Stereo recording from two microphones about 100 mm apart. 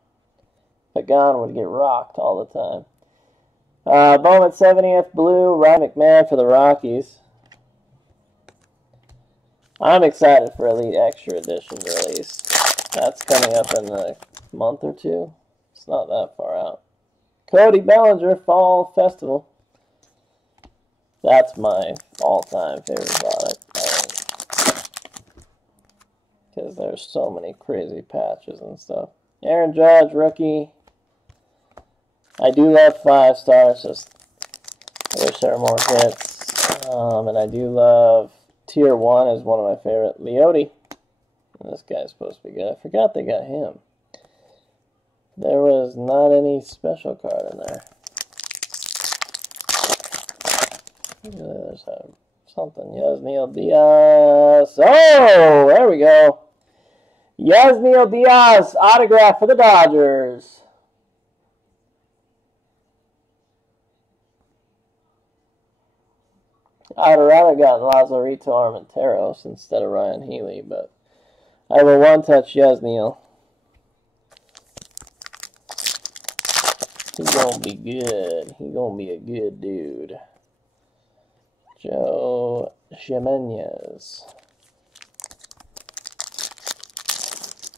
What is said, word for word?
Pagan would get rocked all the time. Uh, Bowman seventieth blue, Ryan McMahon for the Rockies. I'm excited for Elite Extra Edition release. That's coming up in a month or two. It's not that far out. Cody Bellinger, Fall Festival. That's my all-time favorite product. Because there's so many crazy patches and stuff. Aaron Judge, rookie. I do love five stars, just I wish there were more hits. Um, and I do love Tier one is one of my favorite. Leote. And this guy's supposed to be good. I forgot they got him. There was not any special card in there. There's something. Yasniel Diaz. Oh, there we go. Yasniel Diaz autograph for the Dodgers. I would have rather gotten Lazarito Armenteros instead of Ryan Healy, but I have a one-touch Yasniel. He's gonna be good. He's gonna be a good dude. Joe Jimenez.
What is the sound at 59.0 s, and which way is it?
Speech, 25° right (ahead or behind).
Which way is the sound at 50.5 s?
Centre (ahead or behind).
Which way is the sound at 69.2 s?
15° right (ahead or behind).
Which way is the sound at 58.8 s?
50° right (ahead or behind).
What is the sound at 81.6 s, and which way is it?
Speech, 5° right (ahead or behind).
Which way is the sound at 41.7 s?
5° right (ahead or behind).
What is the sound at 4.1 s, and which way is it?
Speech, 30° right (ahead or behind).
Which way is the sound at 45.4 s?
Centre (ahead or behind).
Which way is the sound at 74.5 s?
5° left (ahead or behind).